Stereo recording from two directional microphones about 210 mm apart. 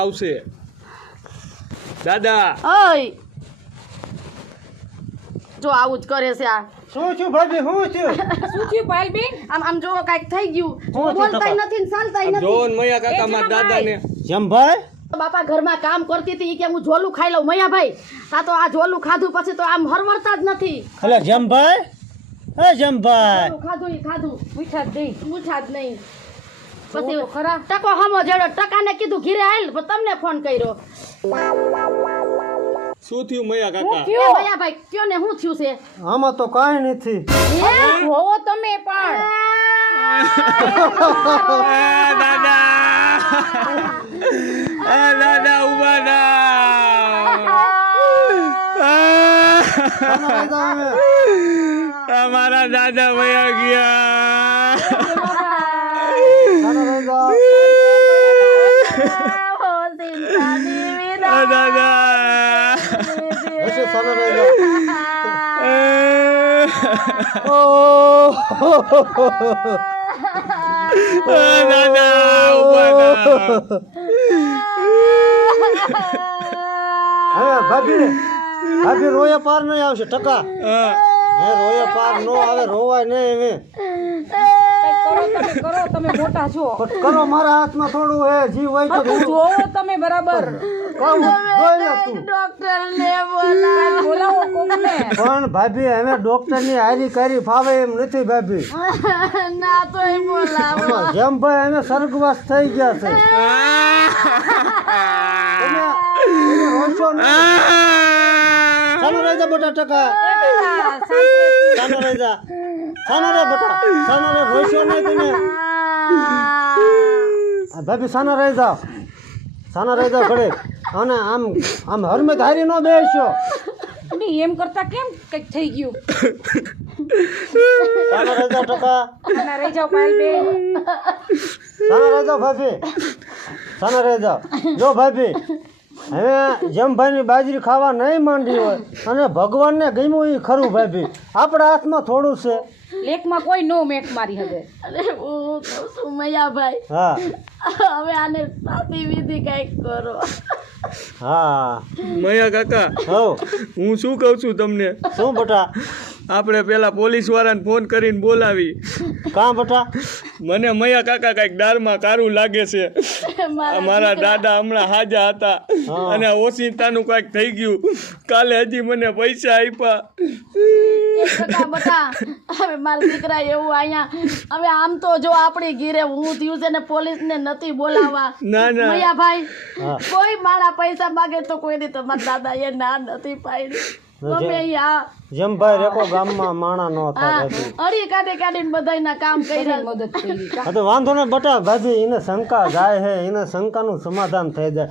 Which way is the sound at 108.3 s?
50° right (ahead or behind).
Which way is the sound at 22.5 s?
30° right (ahead or behind).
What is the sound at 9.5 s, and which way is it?
Speech, 10° left (ahead or behind).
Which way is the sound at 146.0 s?
20° left (ahead or behind).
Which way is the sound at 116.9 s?
45° right (ahead or behind).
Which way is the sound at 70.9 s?
40° right (ahead or behind).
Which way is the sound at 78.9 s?
10° right (ahead or behind).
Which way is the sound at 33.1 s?
35° right (ahead or behind).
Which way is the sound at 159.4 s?
30° right (ahead or behind).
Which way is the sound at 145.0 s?
20° left (ahead or behind).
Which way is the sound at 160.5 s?
45° right (ahead or behind).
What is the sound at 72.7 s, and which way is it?
Speech, 45° right (ahead or behind).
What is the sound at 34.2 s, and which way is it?
A woman's voice, 25° left (ahead or behind).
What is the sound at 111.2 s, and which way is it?
Speech, 50° right (ahead or behind).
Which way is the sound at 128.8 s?
30° right (ahead or behind).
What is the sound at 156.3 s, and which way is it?
A man's voice, 50° right (ahead or behind).